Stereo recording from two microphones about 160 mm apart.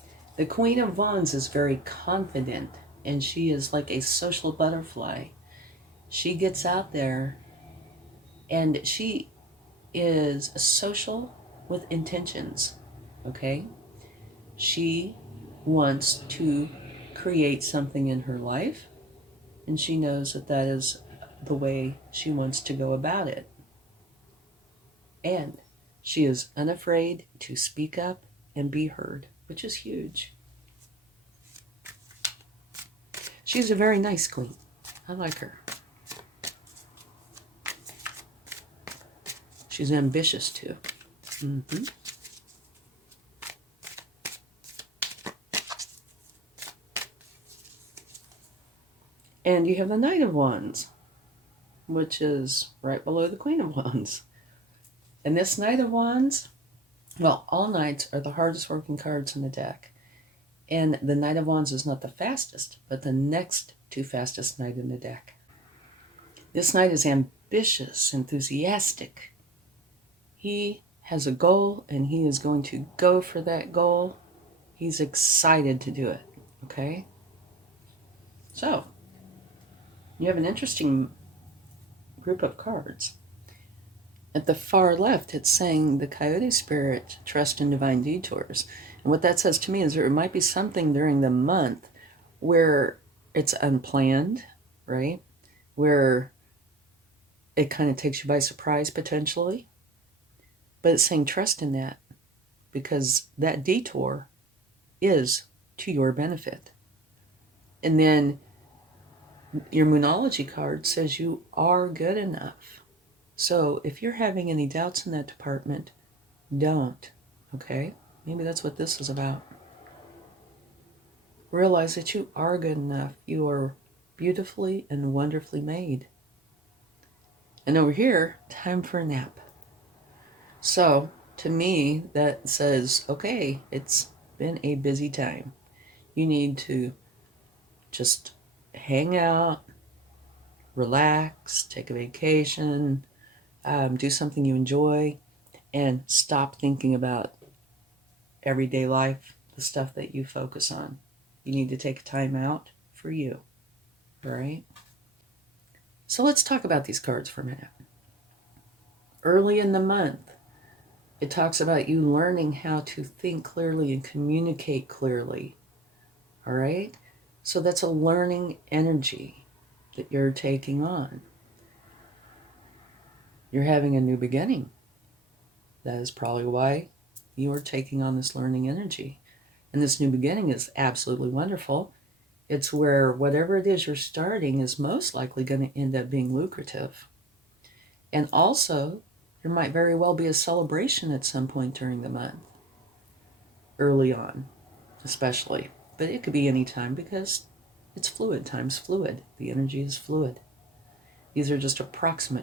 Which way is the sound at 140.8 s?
60° right (ahead or behind).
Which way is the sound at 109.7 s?
70° right (ahead or behind).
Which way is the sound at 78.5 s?
60° right (ahead or behind).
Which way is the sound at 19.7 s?
60° right (ahead or behind).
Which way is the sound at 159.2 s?
65° right (ahead or behind).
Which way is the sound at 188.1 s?
75° right (ahead or behind).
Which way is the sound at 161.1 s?
70° right (ahead or behind).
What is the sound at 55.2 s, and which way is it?
Speech, 65° right (ahead or behind).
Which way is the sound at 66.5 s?
60° right (ahead or behind).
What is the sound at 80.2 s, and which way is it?
Speech, 65° right (ahead or behind).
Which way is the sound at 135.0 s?
60° right (ahead or behind).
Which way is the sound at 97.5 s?
65° right (ahead or behind).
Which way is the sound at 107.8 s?
70° right (ahead or behind).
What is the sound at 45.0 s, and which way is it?
Shuffling cards, 20° right (ahead or behind).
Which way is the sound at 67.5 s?
60° right (ahead or behind).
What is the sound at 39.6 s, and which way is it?
Speech, 70° right (ahead or behind).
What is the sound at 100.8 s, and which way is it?
Speech, 70° right (ahead or behind).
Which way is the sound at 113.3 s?
65° right (ahead or behind).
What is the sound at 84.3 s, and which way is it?
Speech, 60° right (ahead or behind).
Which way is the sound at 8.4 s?
65° right (ahead or behind).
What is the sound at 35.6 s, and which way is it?
Shuffling cards, 20° right (ahead or behind).